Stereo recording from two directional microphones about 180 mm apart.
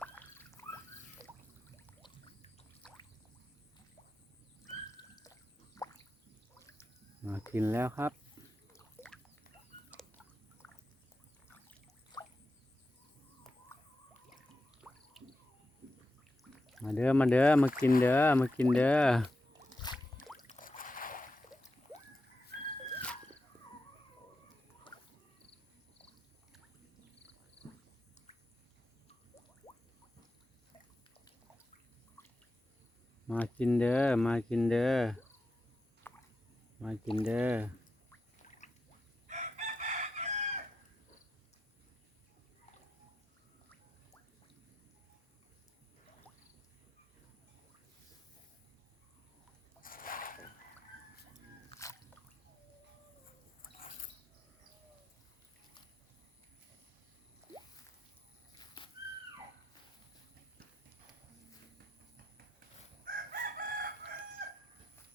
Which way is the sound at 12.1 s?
20° left (ahead or behind).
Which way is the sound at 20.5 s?
50° left (ahead or behind).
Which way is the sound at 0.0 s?
10° left (ahead or behind).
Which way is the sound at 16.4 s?
Centre (ahead or behind).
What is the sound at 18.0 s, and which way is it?
Speech, 10° left (ahead or behind).